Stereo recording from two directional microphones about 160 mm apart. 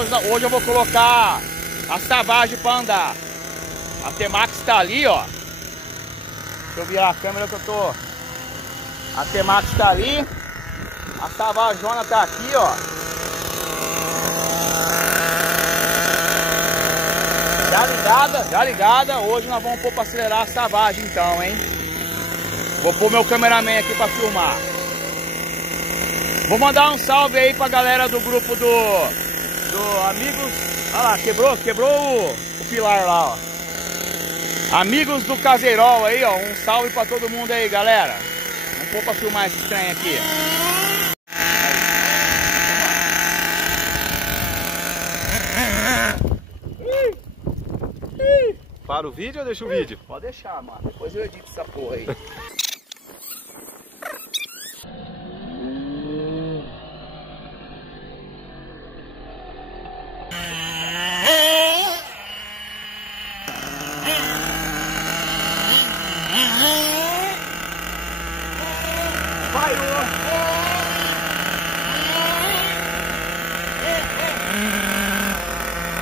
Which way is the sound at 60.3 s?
10° right (ahead or behind).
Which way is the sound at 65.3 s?
25° right (ahead or behind).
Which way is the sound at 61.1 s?
Centre (ahead or behind).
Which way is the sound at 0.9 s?
5° right (ahead or behind).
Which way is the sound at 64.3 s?
10° left (ahead or behind).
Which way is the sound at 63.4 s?
Centre (ahead or behind).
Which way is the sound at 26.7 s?
5° right (ahead or behind).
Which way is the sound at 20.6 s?
5° left (ahead or behind).